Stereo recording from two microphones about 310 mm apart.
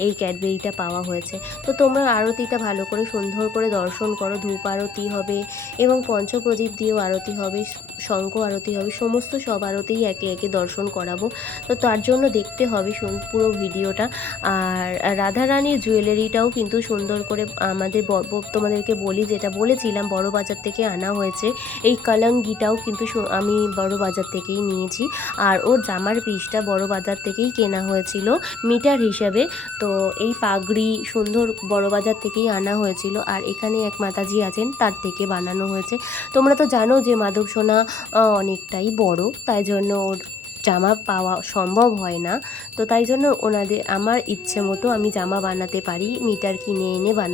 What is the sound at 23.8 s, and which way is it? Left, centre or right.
Speech, centre.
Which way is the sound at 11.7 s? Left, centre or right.
Centre.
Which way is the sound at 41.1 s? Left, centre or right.
Centre.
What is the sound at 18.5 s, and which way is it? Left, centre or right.
Speech, centre.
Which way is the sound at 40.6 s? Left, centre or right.
Left.